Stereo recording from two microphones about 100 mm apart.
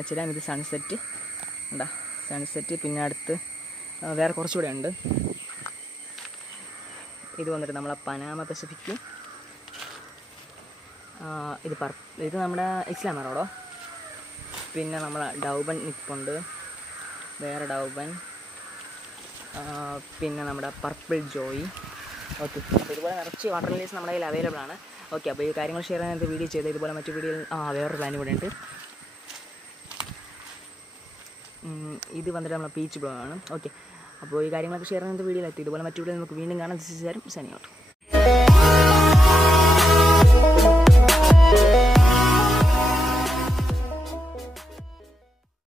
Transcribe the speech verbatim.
വെച്ചാൽ ഇത് സൺസെറ്റ് ഉണ്ടാ സൺസെറ്റ്. പിന്നെ അടുത്ത് വേറെ കുറച്ചുകൂടെ ഉണ്ട്. ഇത് വന്നിട്ട് നമ്മളെ പനാമ പസഫിക്. ഇത് പർ ഇത് നമ്മുടെ ഇസ്ലാം റോഡോ. പിന്നെ നമ്മളെ ഡൗബൻ നിപ്പുണ്ട്, വേറെ ഡൗബൻ. പിന്നെ നമ്മുടെ പർപ്പിൾ ജോയി. ഓക്കെ, അപ്പോൾ ഇതുപോലെ നിറച്ച് വാട്ടർ ലില്ലീസ് നമ്മുടെ കയ്യിൽ അവൈലബിൾ ആണ്. ഓക്കെ, അപ്പോൾ ഈ കാര്യങ്ങൾ ഷെയർ ചെയ്യാൻ വീഡിയോ ചെയ്ത് ഇതുപോലെ മറ്റു വീഡിയോയിൽ ആ വേറൊരു പ്ലാൻ കൂടെ ഉണ്ട്. ഇത് വന്നിട്ട് നമ്മളെ പീച്ച് ബ്ലോ ആണ്. ഓക്കെ, അപ്പോൾ ഈ കാര്യങ്ങളൊക്കെ ഷെയർ ചെയ്യുന്ന വീഡിയോയിലെത്തി. ഇതുപോലെ മറ്റു വീഡിയോ നമുക്ക് വീണ്ടും കാണാൻ തരും. Signing out.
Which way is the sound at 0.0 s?
10° left (ahead or behind).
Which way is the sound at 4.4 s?
10° right (ahead or behind).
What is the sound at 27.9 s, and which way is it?
Speech, 10° right (ahead or behind).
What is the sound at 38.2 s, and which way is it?
Music, centre (ahead or behind).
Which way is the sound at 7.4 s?
5° left (ahead or behind).